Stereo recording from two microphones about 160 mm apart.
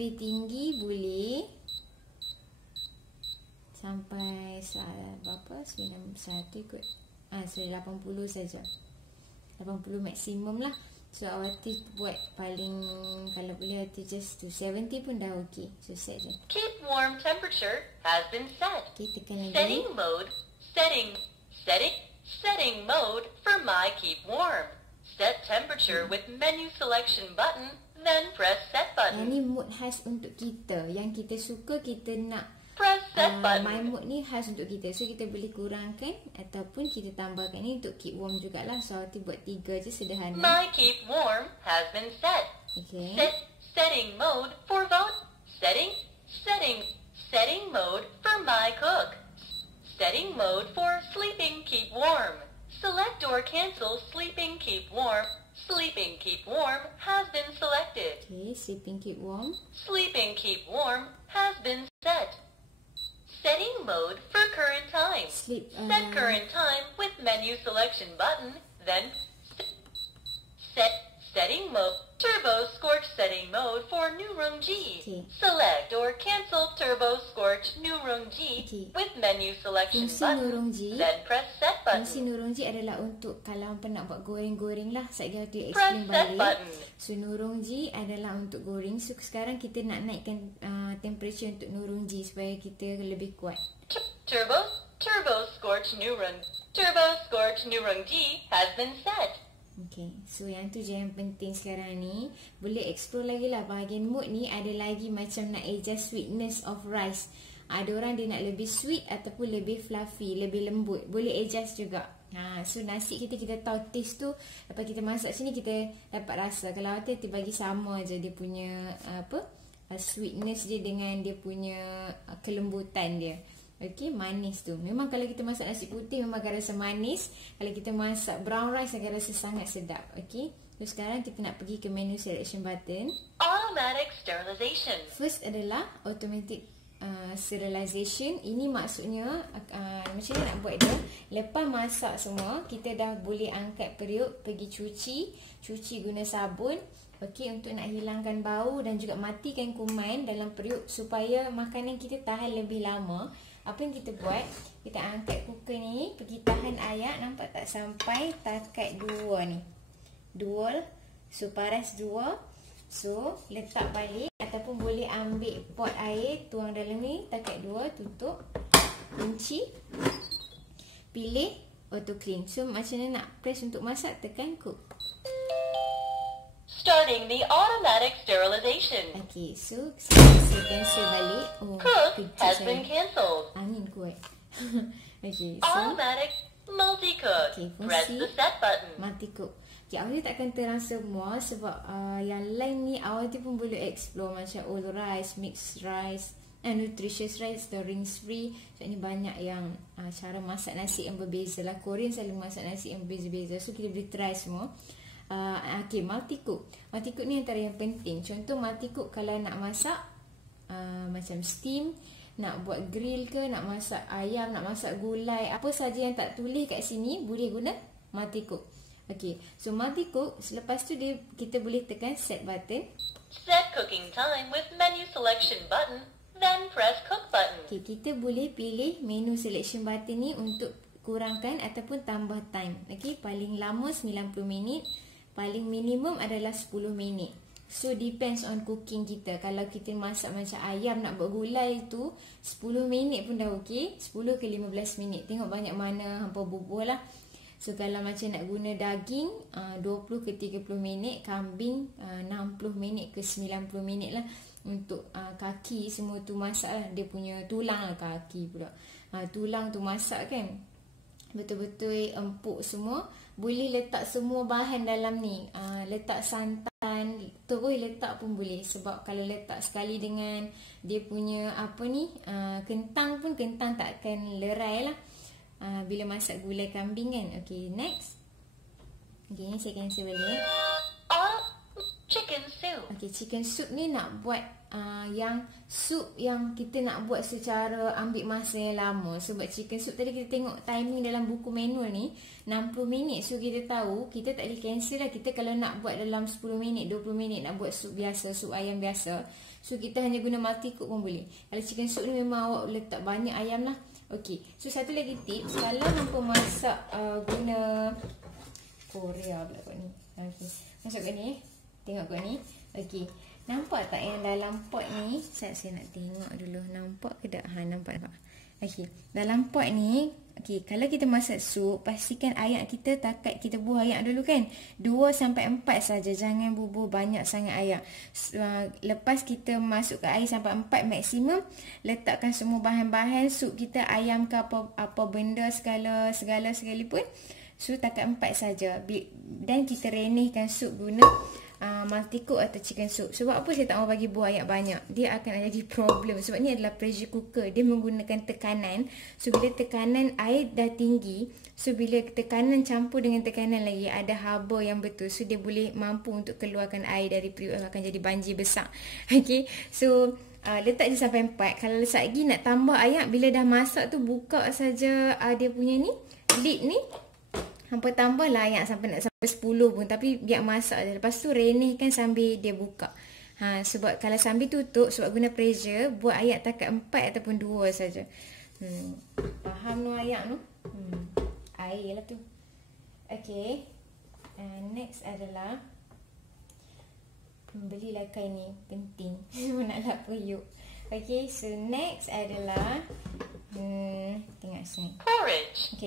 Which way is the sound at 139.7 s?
35° right (ahead or behind).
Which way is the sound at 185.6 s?
5° right (ahead or behind).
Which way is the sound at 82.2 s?
35° right (ahead or behind).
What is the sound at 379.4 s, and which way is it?
Speech, 45° right (ahead or behind).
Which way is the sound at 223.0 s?
Centre (ahead or behind).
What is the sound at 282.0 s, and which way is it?
Alarm clock, 10° right (ahead or behind).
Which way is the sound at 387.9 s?
45° right (ahead or behind).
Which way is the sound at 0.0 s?
30° right (ahead or behind).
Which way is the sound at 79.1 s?
10° right (ahead or behind).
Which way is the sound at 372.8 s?
75° right (ahead or behind).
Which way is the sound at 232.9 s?
35° right (ahead or behind).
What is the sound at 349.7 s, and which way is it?
A woman's voice, 65° right (ahead or behind).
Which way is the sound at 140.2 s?
40° right (ahead or behind).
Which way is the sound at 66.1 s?
10° right (ahead or behind).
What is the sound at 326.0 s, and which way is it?
A woman's voice, 65° right (ahead or behind).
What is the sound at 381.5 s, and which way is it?
A woman's voice, 40° right (ahead or behind).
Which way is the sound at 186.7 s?
5° right (ahead or behind).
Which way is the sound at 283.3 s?
35° right (ahead or behind).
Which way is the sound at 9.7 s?
30° right (ahead or behind).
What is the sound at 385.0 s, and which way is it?
Speech, 45° right (ahead or behind).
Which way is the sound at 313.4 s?
35° right (ahead or behind).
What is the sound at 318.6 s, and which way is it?
A woman's voice, 75° right (ahead or behind).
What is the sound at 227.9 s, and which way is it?
Speech, 35° right (ahead or behind).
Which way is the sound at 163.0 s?
40° right (ahead or behind).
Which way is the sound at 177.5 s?
Centre (ahead or behind).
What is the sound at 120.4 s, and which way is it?
A woman's voice, 30° right (ahead or behind).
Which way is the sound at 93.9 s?
Centre (ahead or behind).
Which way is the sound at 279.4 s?
35° right (ahead or behind).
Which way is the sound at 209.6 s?
35° right (ahead or behind).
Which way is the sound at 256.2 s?
35° right (ahead or behind).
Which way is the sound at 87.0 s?
30° right (ahead or behind).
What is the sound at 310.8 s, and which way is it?
A woman's voice, 40° right (ahead or behind).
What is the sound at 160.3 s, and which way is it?
Dishes, 45° right (ahead or behind).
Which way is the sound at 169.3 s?
40° right (ahead or behind).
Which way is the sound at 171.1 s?
35° right (ahead or behind).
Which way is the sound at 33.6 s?
35° right (ahead or behind).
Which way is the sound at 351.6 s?
65° right (ahead or behind).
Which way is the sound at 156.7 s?
45° right (ahead or behind).